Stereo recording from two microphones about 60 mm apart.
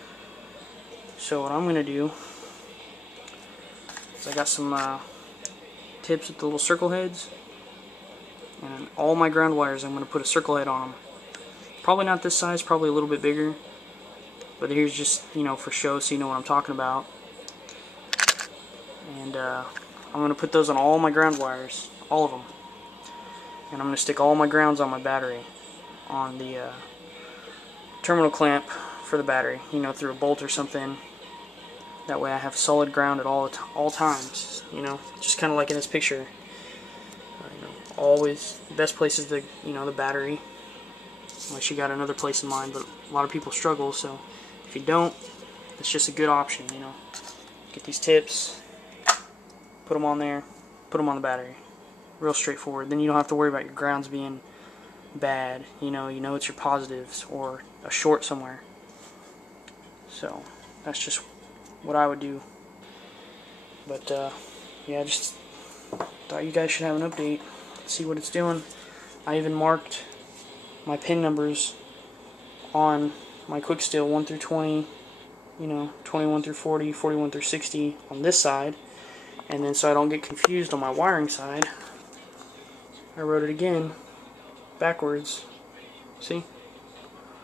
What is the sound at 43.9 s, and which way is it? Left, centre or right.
Speech, centre.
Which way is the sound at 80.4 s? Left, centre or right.
Left.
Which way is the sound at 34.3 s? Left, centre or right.
Centre.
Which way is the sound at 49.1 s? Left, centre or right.
Left.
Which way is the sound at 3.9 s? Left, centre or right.
Left.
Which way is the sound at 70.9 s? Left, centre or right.
Centre.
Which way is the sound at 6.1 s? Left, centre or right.
Centre.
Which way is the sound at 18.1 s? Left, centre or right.
Centre.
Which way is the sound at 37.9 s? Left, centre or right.
Centre.